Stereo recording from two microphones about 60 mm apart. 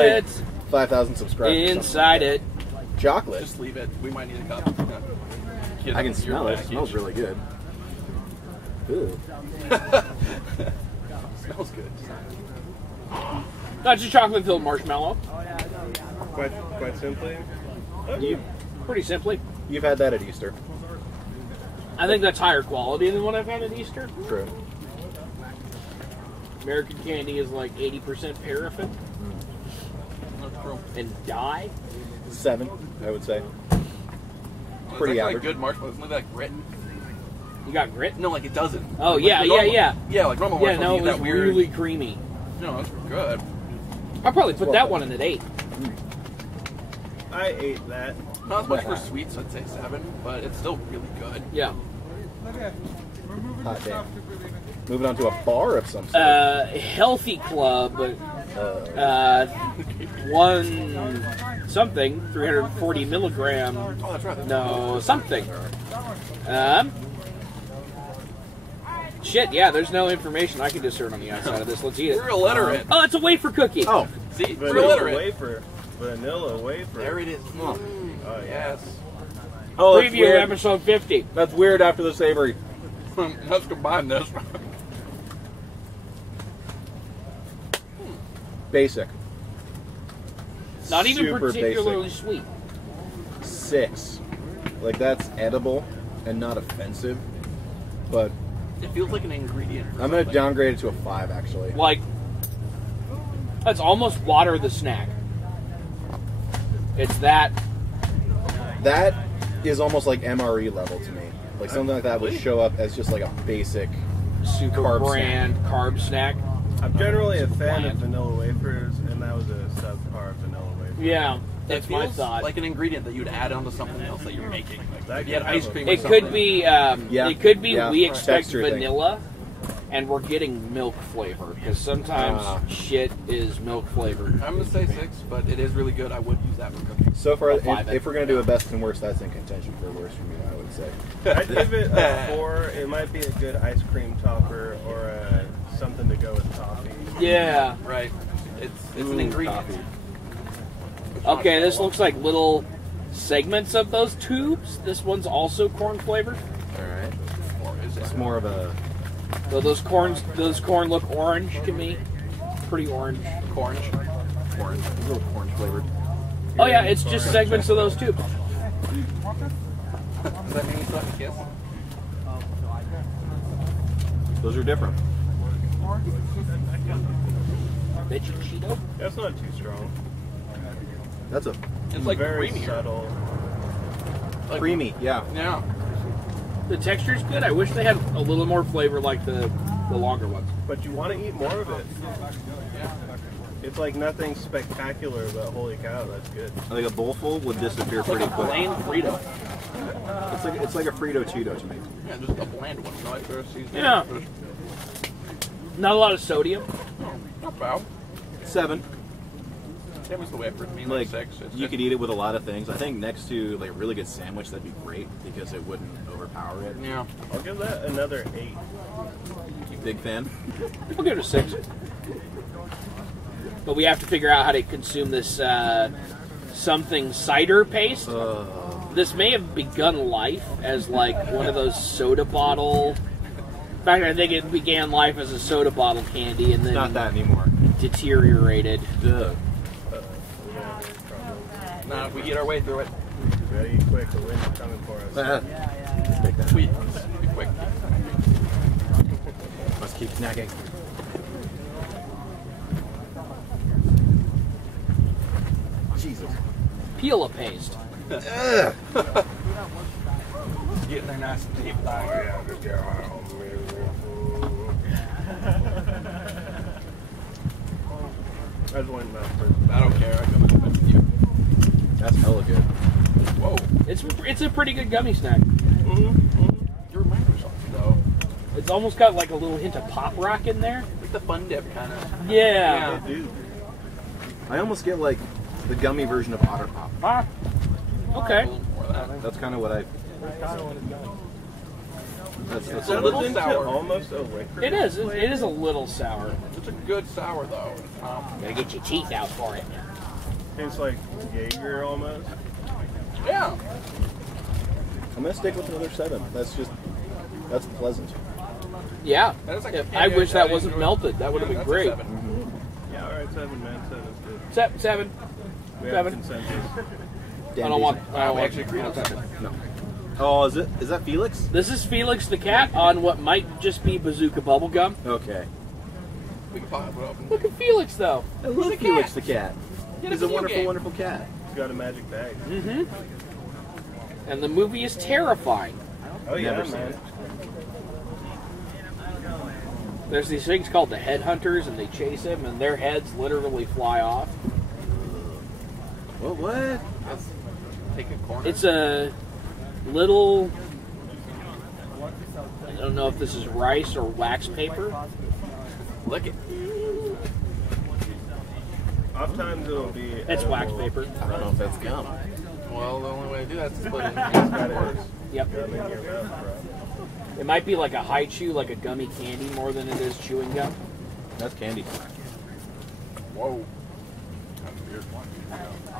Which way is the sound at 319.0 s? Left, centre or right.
Centre.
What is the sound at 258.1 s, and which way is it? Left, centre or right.
Speech, centre.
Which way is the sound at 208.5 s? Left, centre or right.
Centre.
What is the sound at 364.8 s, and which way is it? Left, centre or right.
Speech, centre.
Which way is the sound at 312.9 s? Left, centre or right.
Centre.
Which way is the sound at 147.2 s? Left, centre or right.
Centre.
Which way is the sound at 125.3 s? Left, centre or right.
Left.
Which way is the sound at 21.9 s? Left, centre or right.
Centre.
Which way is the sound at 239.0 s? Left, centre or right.
Centre.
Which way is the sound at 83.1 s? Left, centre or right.
Centre.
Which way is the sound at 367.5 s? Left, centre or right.
Centre.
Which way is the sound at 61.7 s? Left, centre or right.
Centre.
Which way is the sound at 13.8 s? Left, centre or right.
Centre.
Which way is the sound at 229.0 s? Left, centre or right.
Centre.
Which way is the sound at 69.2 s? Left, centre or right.
Centre.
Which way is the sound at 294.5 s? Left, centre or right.
Centre.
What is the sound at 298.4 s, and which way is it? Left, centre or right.
Speech, centre.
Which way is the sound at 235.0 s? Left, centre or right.
Centre.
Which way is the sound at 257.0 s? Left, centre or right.
Centre.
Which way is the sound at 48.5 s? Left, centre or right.
Centre.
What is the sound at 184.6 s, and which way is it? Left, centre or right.
Speech, centre.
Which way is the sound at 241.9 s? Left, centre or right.
Centre.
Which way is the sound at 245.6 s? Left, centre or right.
Centre.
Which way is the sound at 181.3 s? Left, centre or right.
Centre.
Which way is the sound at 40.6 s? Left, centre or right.
Centre.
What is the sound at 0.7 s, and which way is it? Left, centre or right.
Speech, centre.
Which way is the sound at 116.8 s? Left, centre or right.
Centre.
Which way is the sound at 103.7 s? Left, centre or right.
Centre.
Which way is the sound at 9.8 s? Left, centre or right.
Centre.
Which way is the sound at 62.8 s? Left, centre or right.
Centre.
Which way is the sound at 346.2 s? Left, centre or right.
Centre.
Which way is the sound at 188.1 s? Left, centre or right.
Centre.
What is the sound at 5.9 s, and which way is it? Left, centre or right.
Speech, left.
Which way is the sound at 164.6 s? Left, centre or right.
Centre.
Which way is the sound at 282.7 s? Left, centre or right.
Centre.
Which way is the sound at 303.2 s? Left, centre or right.
Centre.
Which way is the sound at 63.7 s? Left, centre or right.
Left.